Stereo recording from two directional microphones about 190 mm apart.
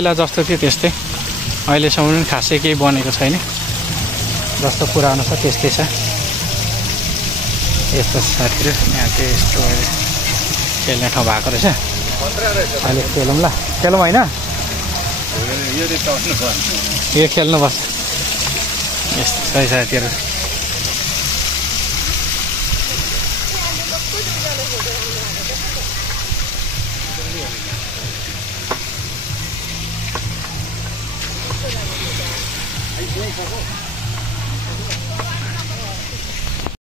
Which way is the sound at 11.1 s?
10° right (ahead or behind).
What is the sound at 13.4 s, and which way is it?
Speech, 20° right (ahead or behind).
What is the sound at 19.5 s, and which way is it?
Speech, 5° right (ahead or behind).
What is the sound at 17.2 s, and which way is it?
Speech, 20° right (ahead or behind).